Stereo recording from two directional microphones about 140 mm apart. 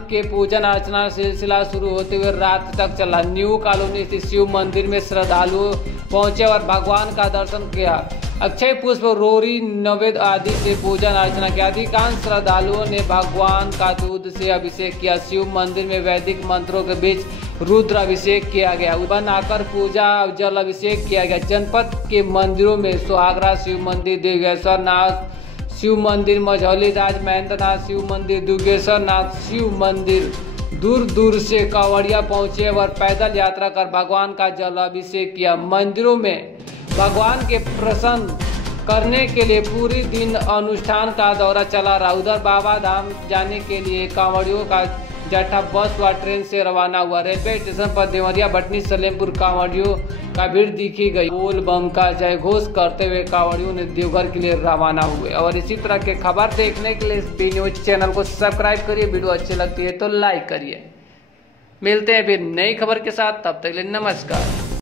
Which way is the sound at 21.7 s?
45° left (ahead or behind).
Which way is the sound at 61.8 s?
15° left (ahead or behind).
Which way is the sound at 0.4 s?
40° left (ahead or behind).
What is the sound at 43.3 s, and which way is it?
A man's voice, 45° left (ahead or behind).